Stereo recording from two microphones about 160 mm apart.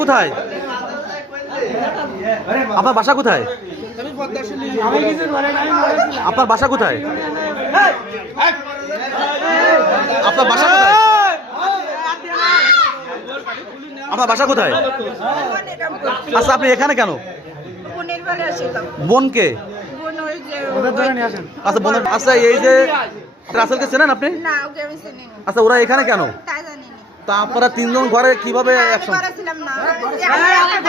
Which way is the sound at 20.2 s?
10° right (ahead or behind).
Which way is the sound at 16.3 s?
Centre (ahead or behind).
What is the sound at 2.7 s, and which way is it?
A woman's voice, 15° right (ahead or behind).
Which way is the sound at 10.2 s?
25° right (ahead or behind).